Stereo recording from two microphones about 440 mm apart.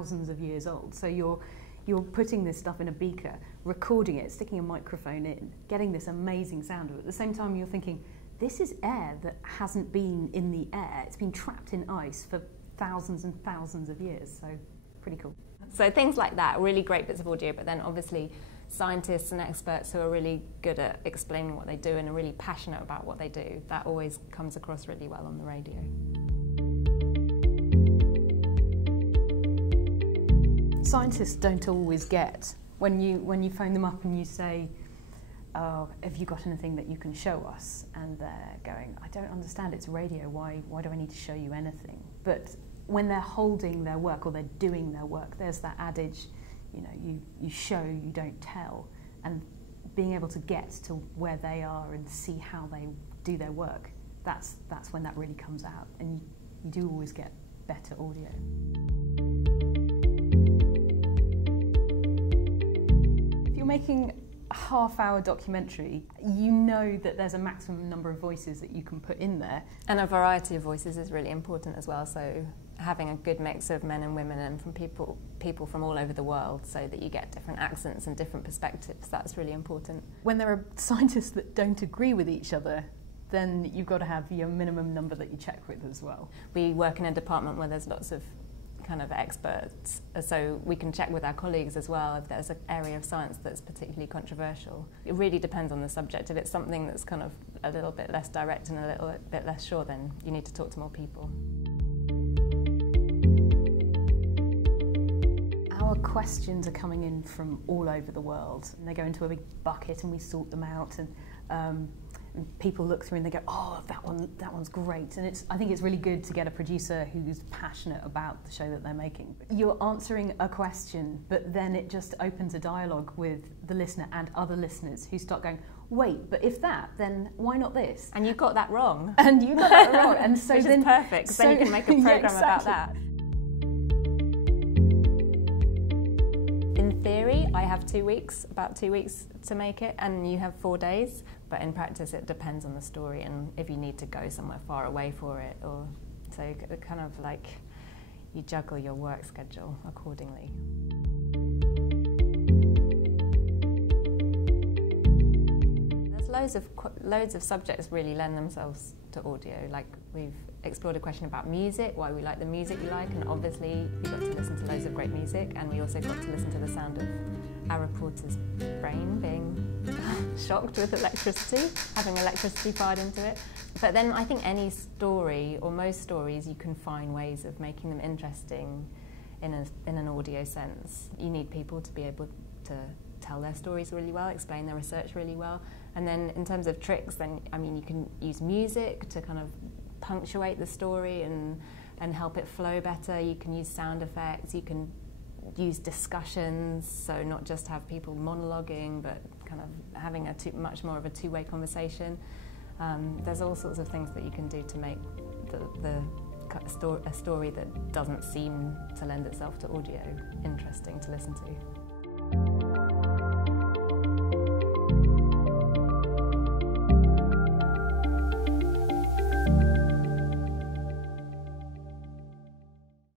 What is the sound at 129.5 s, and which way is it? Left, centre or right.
A woman's voice, left.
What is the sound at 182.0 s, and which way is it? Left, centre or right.
A woman's voice, left.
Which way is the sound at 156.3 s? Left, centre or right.
Left.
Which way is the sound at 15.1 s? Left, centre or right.
Right.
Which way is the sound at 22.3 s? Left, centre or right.
Left.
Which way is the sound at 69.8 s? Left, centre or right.
Left.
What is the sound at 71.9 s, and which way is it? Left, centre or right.
A woman's voice, left.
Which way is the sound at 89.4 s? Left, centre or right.
Left.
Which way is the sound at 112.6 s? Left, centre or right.
Right.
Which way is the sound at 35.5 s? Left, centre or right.
Right.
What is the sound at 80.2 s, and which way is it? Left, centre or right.
A woman's voice, right.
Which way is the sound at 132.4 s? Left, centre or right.
Right.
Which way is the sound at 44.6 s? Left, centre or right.
Right.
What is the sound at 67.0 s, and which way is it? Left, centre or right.
A woman's voice, right.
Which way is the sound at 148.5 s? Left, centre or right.
Left.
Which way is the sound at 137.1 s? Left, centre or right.
Left.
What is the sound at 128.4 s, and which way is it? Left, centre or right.
A woman's voice, left.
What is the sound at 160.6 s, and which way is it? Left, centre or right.
A woman's voice, left.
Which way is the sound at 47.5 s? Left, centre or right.
Right.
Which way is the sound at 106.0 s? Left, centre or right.
Right.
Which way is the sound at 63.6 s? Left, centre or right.
Right.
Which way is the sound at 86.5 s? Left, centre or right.
Left.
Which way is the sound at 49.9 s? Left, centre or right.
Right.